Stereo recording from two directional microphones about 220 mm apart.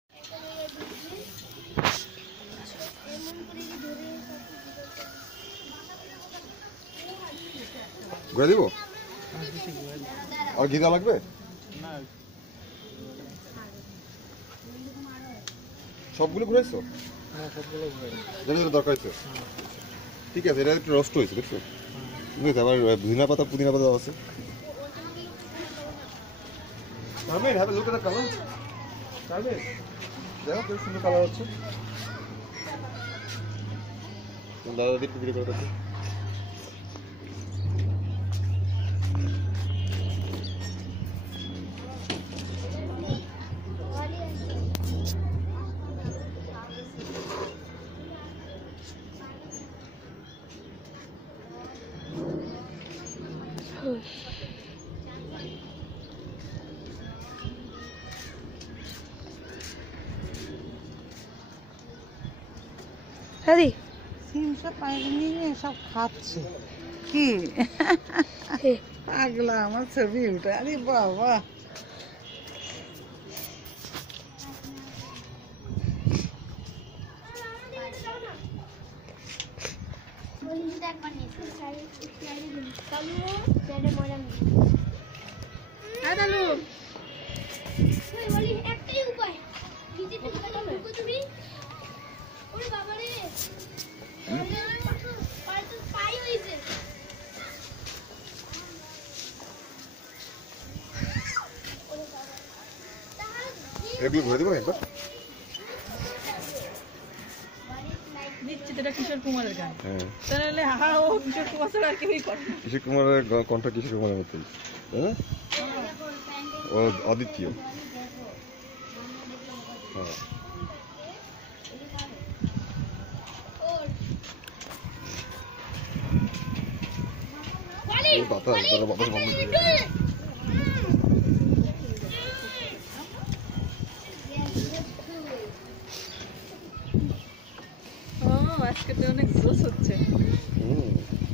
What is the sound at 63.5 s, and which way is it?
Speech, 5° left (ahead or behind).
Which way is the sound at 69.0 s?
40° right (ahead or behind).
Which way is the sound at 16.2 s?
35° left (ahead or behind).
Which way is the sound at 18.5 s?
35° left (ahead or behind).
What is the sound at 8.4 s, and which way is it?
Speech, 45° left (ahead or behind).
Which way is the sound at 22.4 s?
35° left (ahead or behind).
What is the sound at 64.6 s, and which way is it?
Speech, 10° right (ahead or behind).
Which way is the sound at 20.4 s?
50° left (ahead or behind).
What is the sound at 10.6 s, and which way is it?
Speech, 35° left (ahead or behind).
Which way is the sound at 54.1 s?
Centre (ahead or behind).